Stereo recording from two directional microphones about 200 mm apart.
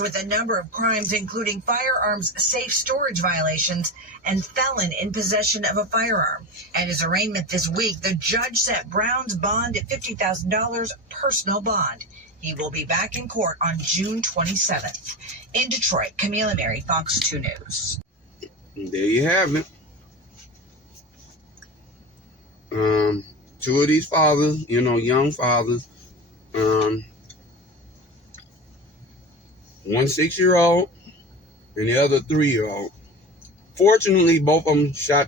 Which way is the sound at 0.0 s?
45° right (ahead or behind).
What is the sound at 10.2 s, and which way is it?
Speech, 40° right (ahead or behind).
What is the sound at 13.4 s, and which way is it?
Speech, 40° right (ahead or behind).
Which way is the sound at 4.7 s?
50° right (ahead or behind).